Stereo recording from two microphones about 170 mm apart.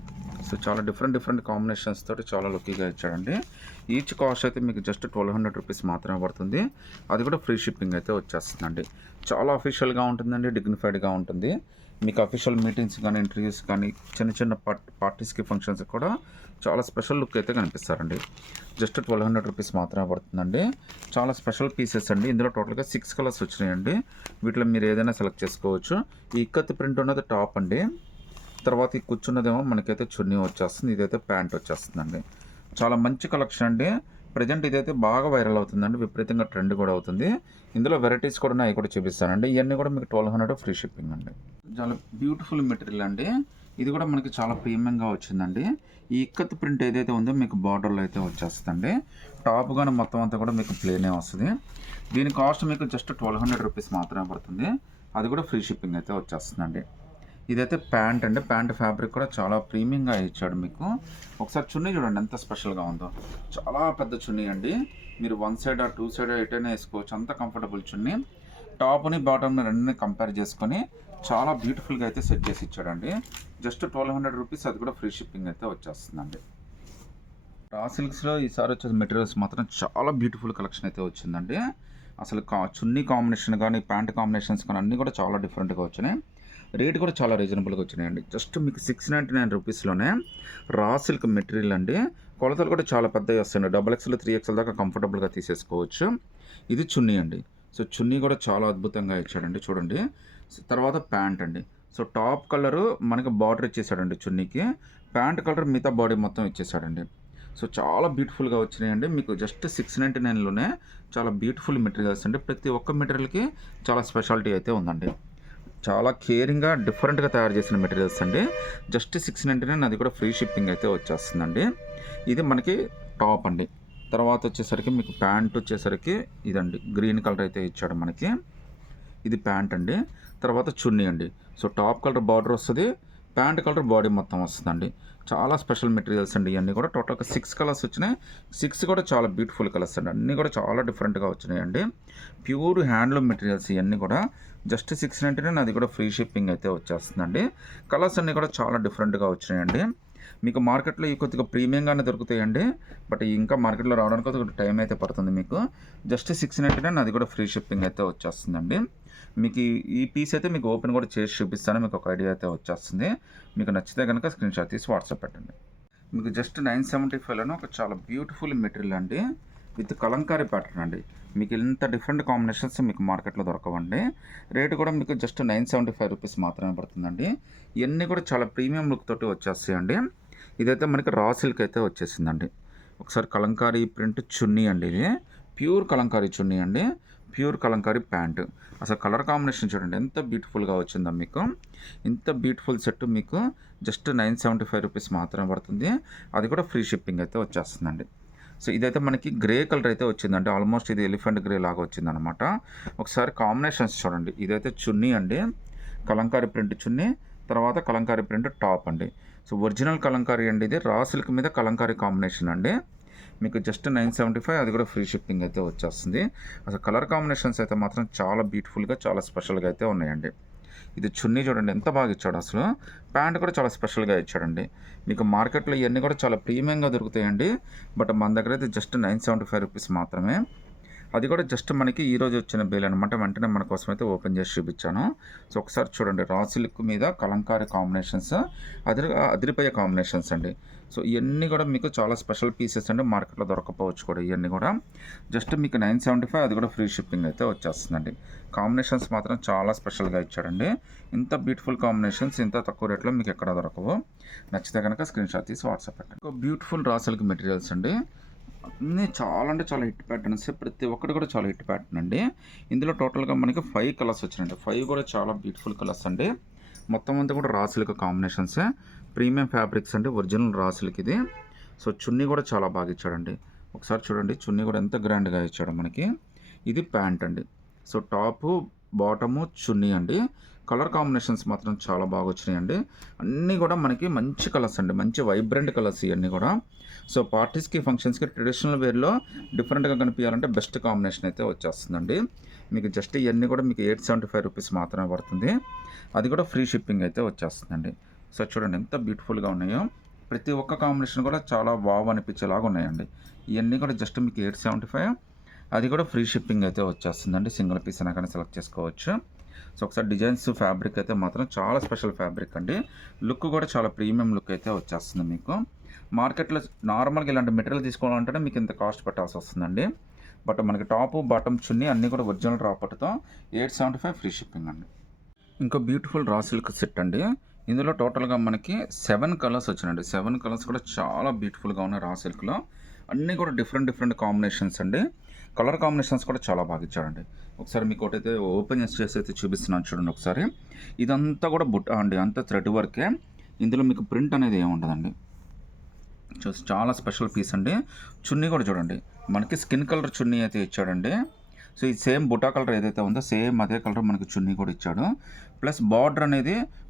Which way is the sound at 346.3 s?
5° left (ahead or behind).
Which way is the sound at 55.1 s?
15° right (ahead or behind).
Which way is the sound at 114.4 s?
Centre (ahead or behind).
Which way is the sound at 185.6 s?
30° left (ahead or behind).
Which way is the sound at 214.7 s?
25° left (ahead or behind).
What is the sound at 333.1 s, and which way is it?
Speech, 5° left (ahead or behind).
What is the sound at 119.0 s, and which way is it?
Speech, 30° left (ahead or behind).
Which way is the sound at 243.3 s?
Centre (ahead or behind).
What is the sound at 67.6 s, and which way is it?
Speech, 15° left (ahead or behind).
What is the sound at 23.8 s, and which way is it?
Speech, 15° left (ahead or behind).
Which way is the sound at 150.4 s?
10° left (ahead or behind).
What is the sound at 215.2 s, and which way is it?
Speech, 40° left (ahead or behind).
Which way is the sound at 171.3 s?
10° left (ahead or behind).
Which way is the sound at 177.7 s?
25° left (ahead or behind).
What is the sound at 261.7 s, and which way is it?
Speech, 10° right (ahead or behind).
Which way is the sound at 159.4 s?
15° left (ahead or behind).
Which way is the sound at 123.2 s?
35° left (ahead or behind).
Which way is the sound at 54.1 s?
5° left (ahead or behind).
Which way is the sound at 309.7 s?
15° left (ahead or behind).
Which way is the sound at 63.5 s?
25° left (ahead or behind).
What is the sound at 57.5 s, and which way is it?
Speech, 5° left (ahead or behind).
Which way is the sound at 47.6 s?
5° left (ahead or behind).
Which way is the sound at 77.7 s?
15° left (ahead or behind).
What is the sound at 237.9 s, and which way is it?
Speech, 25° left (ahead or behind).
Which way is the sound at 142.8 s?
Centre (ahead or behind).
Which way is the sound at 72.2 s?
20° left (ahead or behind).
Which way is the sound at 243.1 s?
10° left (ahead or behind).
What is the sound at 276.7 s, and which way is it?
Speech, 30° left (ahead or behind).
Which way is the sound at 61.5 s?
15° right (ahead or behind).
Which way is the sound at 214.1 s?
5° right (ahead or behind).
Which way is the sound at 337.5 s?
30° left (ahead or behind).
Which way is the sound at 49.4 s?
15° left (ahead or behind).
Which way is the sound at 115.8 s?
20° left (ahead or behind).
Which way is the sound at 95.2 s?
20° left (ahead or behind).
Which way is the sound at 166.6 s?
10° left (ahead or behind).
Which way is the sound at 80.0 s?
Centre (ahead or behind).